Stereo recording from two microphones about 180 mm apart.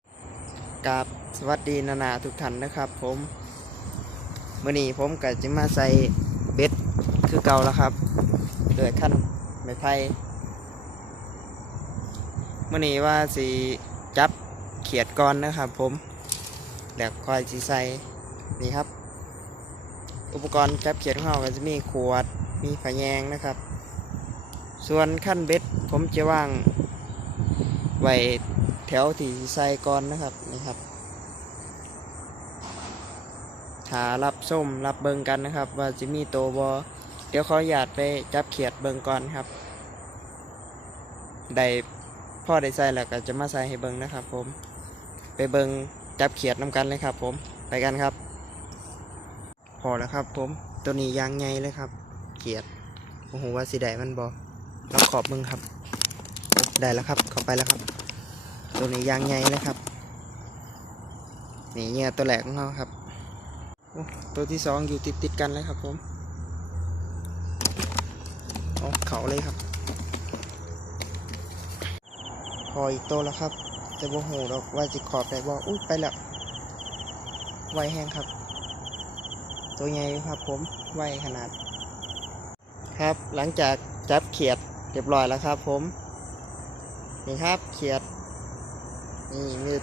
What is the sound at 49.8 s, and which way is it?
Speech, 10° right (ahead or behind).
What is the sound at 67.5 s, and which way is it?
Music, 15° left (ahead or behind).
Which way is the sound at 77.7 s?
5° right (ahead or behind).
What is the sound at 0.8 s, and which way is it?
Speech, 5° right (ahead or behind).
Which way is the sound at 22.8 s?
10° right (ahead or behind).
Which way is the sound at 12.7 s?
10° right (ahead or behind).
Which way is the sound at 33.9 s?
10° right (ahead or behind).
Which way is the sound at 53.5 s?
10° right (ahead or behind).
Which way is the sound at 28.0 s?
5° right (ahead or behind).